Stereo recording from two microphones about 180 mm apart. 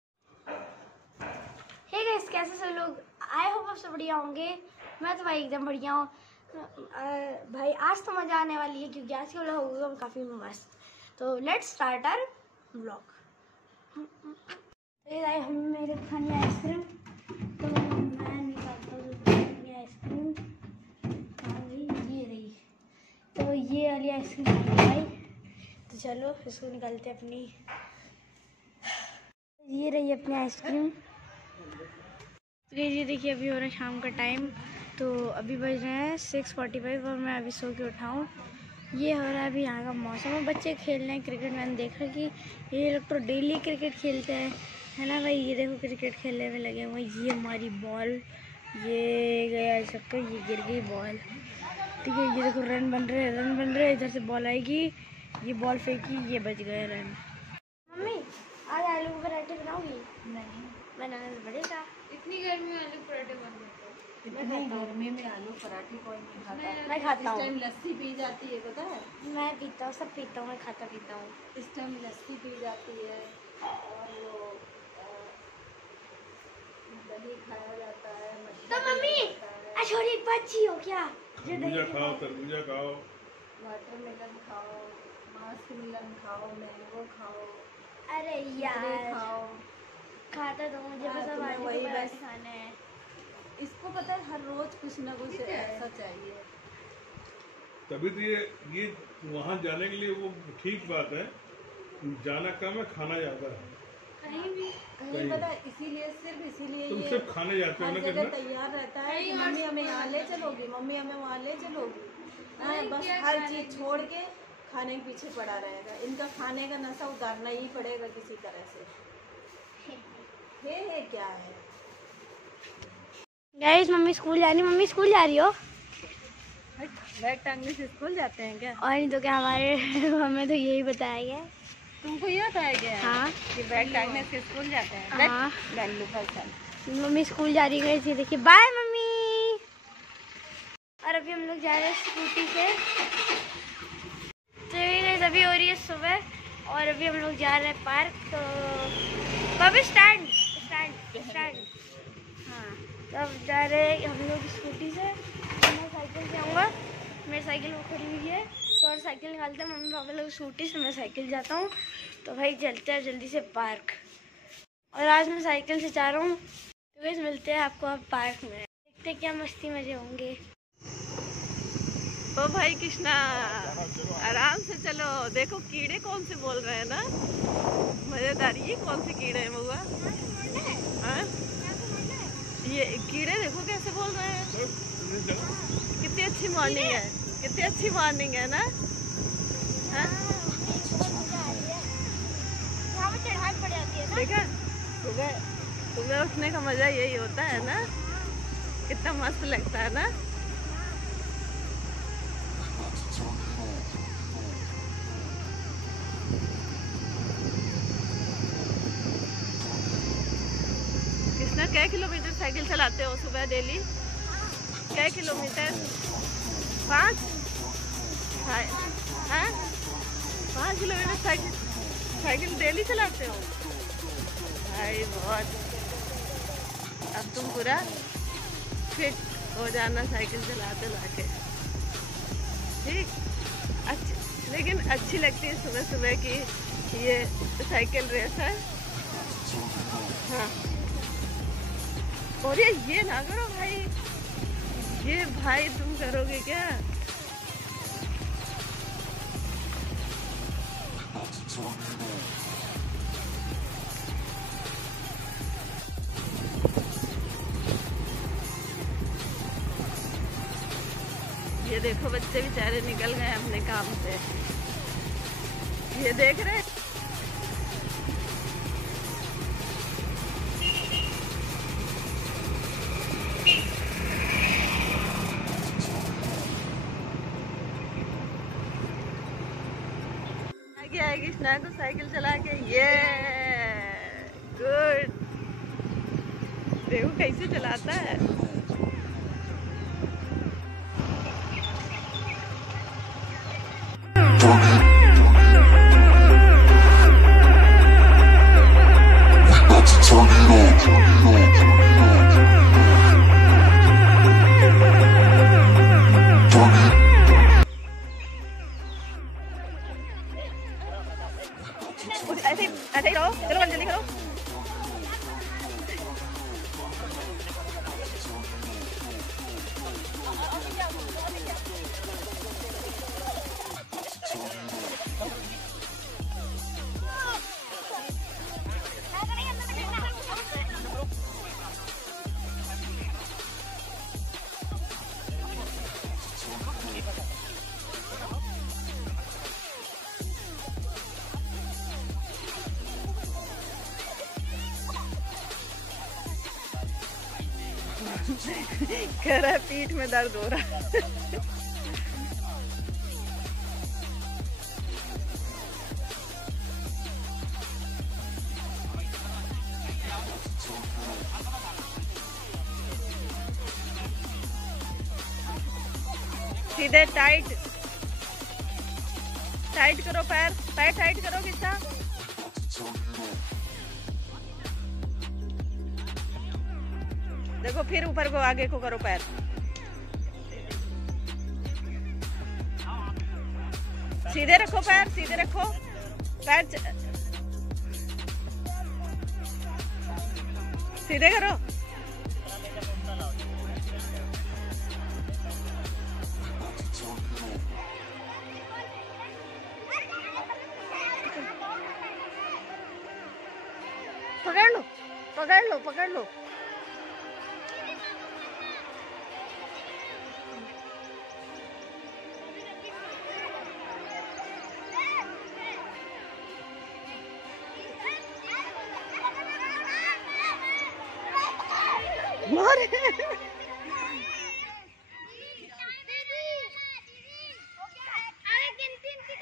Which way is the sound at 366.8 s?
5° right (ahead or behind).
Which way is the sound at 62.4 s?
55° left (ahead or behind).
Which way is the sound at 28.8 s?
30° left (ahead or behind).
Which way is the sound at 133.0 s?
10° left (ahead or behind).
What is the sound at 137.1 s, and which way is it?
A woman's voice, centre (ahead or behind).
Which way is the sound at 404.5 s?
10° right (ahead or behind).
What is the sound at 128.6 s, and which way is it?
A woman's voice, centre (ahead or behind).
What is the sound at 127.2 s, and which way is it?
A woman's voice, 5° right (ahead or behind).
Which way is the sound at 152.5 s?
5° left (ahead or behind).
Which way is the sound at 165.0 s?
Centre (ahead or behind).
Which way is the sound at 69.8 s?
15° left (ahead or behind).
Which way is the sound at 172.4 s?
Centre (ahead or behind).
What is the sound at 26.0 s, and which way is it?
A woman's voice, 25° left (ahead or behind).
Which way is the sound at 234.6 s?
Centre (ahead or behind).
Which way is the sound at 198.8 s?
5° right (ahead or behind).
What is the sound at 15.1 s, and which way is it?
Speech, 15° left (ahead or behind).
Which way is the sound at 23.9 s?
10° left (ahead or behind).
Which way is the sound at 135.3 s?
Centre (ahead or behind).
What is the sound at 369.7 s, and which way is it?
Speech, 5° right (ahead or behind).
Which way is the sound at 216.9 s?
Centre (ahead or behind).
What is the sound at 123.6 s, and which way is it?
A woman's voice, centre (ahead or behind).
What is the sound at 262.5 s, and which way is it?
Music, 5° right (ahead or behind).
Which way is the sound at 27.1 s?
40° left (ahead or behind).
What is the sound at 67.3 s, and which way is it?
A woman's voice, 25° right (ahead or behind).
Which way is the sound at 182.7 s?
Centre (ahead or behind).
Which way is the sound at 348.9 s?
5° right (ahead or behind).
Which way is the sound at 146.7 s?
5° left (ahead or behind).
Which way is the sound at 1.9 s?
5° right (ahead or behind).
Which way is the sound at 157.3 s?
Centre (ahead or behind).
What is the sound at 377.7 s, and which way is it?
Speech, 5° right (ahead or behind).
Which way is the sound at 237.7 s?
Centre (ahead or behind).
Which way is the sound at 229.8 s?
5° right (ahead or behind).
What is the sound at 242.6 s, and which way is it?
Speech, 5° right (ahead or behind).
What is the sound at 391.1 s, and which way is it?
Speech, 5° right (ahead or behind).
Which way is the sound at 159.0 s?
10° left (ahead or behind).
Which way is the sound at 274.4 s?
45° right (ahead or behind).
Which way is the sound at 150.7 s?
Centre (ahead or behind).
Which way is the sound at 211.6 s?
Centre (ahead or behind).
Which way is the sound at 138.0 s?
10° left (ahead or behind).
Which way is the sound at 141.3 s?
15° left (ahead or behind).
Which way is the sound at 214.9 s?
Centre (ahead or behind).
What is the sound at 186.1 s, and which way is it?
Speech, 5° left (ahead or behind).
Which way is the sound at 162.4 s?
10° right (ahead or behind).